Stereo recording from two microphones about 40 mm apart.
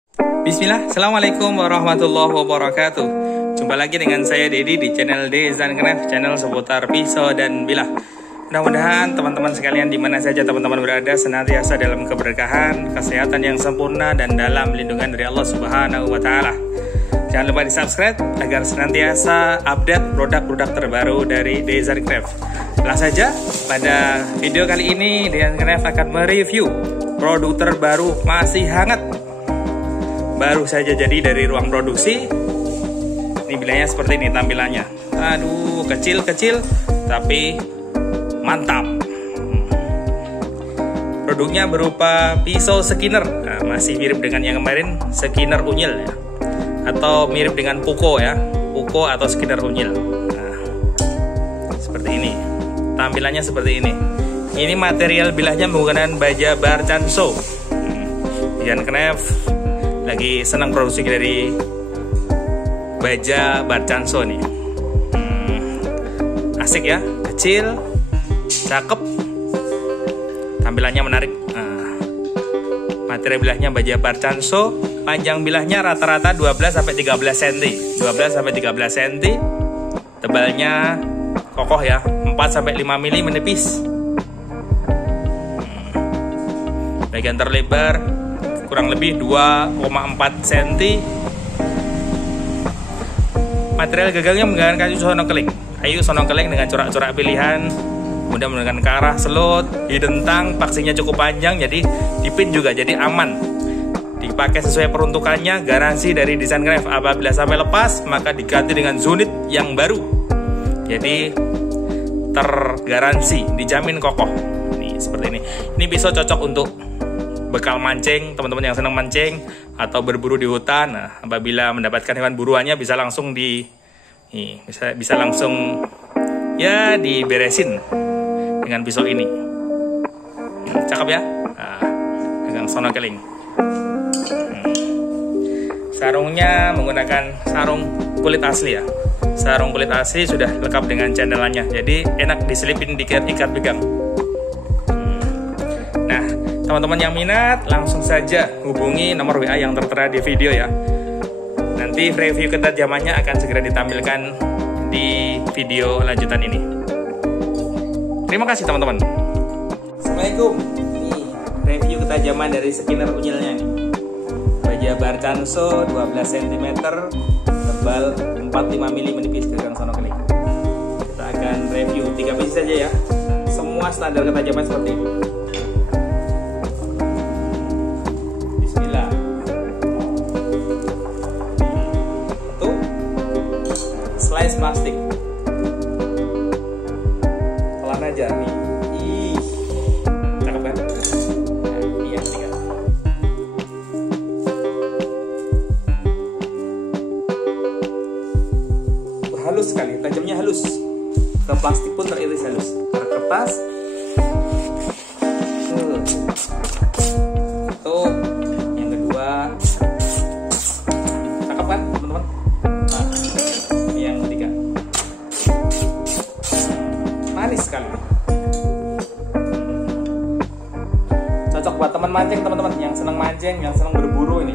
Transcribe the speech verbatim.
Bismillah, Assalamualaikum warahmatullahi wabarakatuh. Jumpa lagi dengan saya Dedi di channel Dezan Craft, channel seputar pisau dan bilah. Mudah-mudahan teman-teman sekalian di mana saja teman-teman berada senantiasa dalam keberkahan, kesehatan yang sempurna dan dalam lindungan dari Allah Subhanahu wa taala. Jangan lupa di-subscribe agar senantiasa update produk-produk terbaru dari Dezan Craft. Langsung saja, pada video kali ini Dezan Craft akan mereview produk terbaru masih hangat, baru saja jadi dari ruang produksi. Ini bilanya seperti ini tampilannya. Aduh, kecil-kecil tapi mantap. Produknya berupa pisau skinner. Nah, masih mirip dengan yang kemarin, skinner unyil ya, atau mirip dengan puko ya, puko atau skinner unyil. Nah, seperti ini tampilannya, seperti ini. Ini material bilahnya menggunakan baja Barchanso. Dezan Craft lagi senang produksi dari baja Barchanso nih. hmm, Asik ya, kecil, cakep, tampilannya menarik. Nah, material bilahnya baja Barchanso, panjang bilahnya rata-rata dua belas sampai tiga belas sentimeter, dua belas sampai tiga belas sentimeter. Tebalnya kokoh ya, empat sampai lima milimeter menipis. hmm, Bagian terlebar kurang lebih dua koma empat sentimeter. Material gagangnya menggunakan kayu sono keling. Kayu sono keling dengan corak-corak pilihan, mudah menggunakan karah, selot, hidden tang, paksinya cukup panjang, jadi dipin juga, jadi aman. Dipakai sesuai peruntukannya, garansi dari Dezan Craft. Apabila sampai lepas, maka diganti dengan zunit yang baru. Jadi tergaransi, dijamin kokoh. Nih seperti ini. Ini pisau cocok untuk bekal mancing, teman-teman yang senang mancing atau berburu di hutan. Nah, apabila mendapatkan hewan buruannya bisa langsung di nih, bisa bisa langsung ya diberesin dengan pisau ini. Hmm, cakep ya. Nah, dengan sono keling. Hmm. Sarungnya menggunakan sarung kulit asli ya. Sarung kulit asli sudah lengkap dengan channelannya. Jadi enak diselipin, diikat pegang. Teman-teman yang minat langsung saja hubungi nomor W A yang tertera di video ya. Nanti review ketajamannya akan segera ditampilkan di video lanjutan ini. Terima kasih teman-teman. Assalamualaikum. Nih review ketajaman dari skinner unyilnya nih. Baja Barchanso dua belas sentimeter, tebal empat puluh lima milimeter menipis dengan sono keling. Kita akan review tiga biji saja ya. Semua standar ketajaman seperti ini. Slice plastik, pelan aja nih. Ih, cakep kan? Nah, ini yang tinggal. Halus sekali, tajamnya halus. Ke plastik pun teriris halus. Ke kertas. Uh. Tuh, yang kedua. Cakep kan, teman-teman? Manis sekali. Cocok buat teman mancing, teman-teman yang senang mancing, yang senang berburu ini.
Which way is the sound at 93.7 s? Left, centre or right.
Centre.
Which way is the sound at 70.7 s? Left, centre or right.
Centre.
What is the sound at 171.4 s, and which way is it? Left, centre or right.
Speech, centre.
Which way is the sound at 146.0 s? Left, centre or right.
Centre.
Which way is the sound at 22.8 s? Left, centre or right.
Centre.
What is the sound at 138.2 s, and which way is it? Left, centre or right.
Speech, centre.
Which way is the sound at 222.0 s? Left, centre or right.
Right.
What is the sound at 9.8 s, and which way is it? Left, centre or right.
Speech, right.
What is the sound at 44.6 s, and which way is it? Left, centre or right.
Speech, centre.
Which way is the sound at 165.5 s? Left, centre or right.
Centre.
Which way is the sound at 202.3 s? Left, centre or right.
Centre.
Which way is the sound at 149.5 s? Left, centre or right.
Right.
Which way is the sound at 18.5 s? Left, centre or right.
Centre.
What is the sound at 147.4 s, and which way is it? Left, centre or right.
Music, left.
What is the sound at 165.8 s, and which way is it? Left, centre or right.
Speech, centre.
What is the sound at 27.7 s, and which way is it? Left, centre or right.
Speech, right.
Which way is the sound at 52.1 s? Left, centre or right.
Centre.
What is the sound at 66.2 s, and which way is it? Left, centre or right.
Music, centre.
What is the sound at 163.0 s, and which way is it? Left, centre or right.
Music, centre.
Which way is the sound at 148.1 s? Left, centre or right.
Centre.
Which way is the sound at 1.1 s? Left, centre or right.
Centre.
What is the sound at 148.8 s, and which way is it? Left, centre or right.
Speech, centre.